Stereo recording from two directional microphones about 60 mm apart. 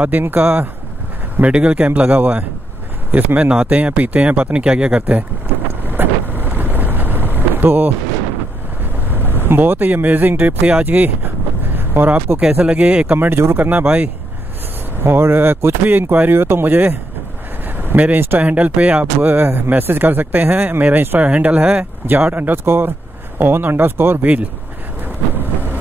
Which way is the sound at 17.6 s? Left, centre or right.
Right.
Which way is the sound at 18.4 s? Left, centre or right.
Right.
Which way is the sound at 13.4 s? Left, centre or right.
Right.